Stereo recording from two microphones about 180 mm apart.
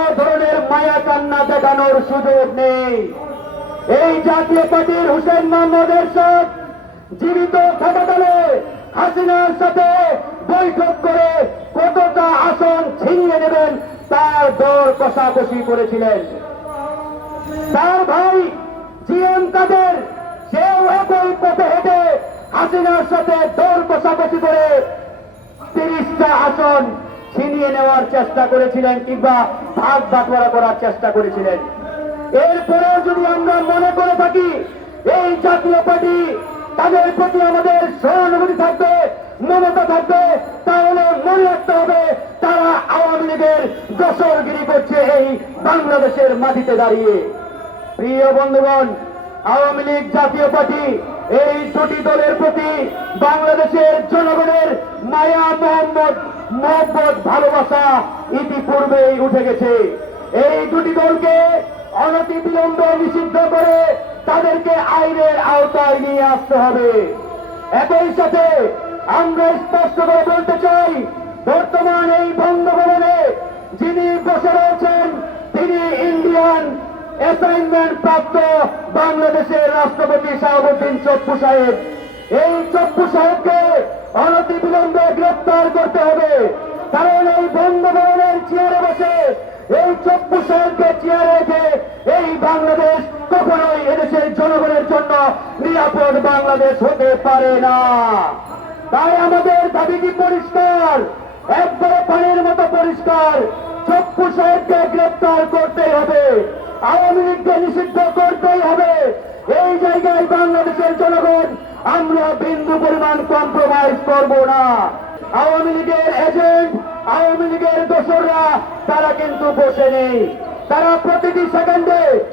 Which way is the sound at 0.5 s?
20° left (ahead or behind).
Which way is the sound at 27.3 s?
20° left (ahead or behind).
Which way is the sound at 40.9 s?
20° left (ahead or behind).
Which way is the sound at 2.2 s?
20° left (ahead or behind).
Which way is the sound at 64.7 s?
20° left (ahead or behind).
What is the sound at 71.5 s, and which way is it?
Chant, 20° left (ahead or behind).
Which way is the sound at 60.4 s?
20° left (ahead or behind).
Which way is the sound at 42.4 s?
20° left (ahead or behind).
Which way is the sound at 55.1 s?
20° left (ahead or behind).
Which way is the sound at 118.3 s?
20° left (ahead or behind).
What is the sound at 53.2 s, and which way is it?
A man's voice, 20° left (ahead or behind).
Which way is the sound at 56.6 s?
20° left (ahead or behind).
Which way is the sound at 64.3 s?
20° left (ahead or behind).